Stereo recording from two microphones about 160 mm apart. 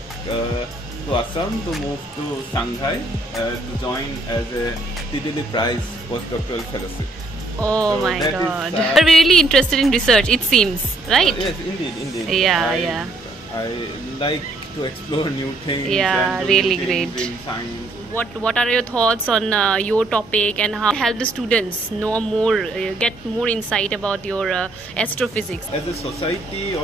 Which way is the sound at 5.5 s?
25° left (ahead or behind).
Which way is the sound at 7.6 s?
5° left (ahead or behind).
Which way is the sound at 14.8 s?
30° left (ahead or behind).